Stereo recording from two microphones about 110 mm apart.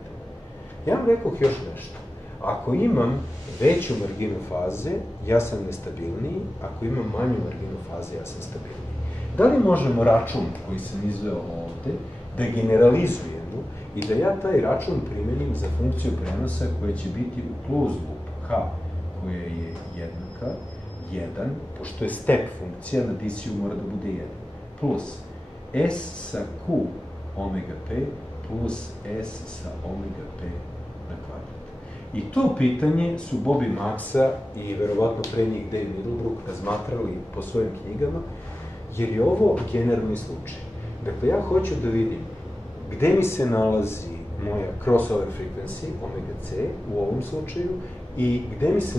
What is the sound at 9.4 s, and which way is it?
Speech, 10° left (ahead or behind).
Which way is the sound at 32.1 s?
10° left (ahead or behind).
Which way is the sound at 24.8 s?
10° left (ahead or behind).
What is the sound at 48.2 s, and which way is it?
Speech, 15° left (ahead or behind).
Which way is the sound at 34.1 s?
20° left (ahead or behind).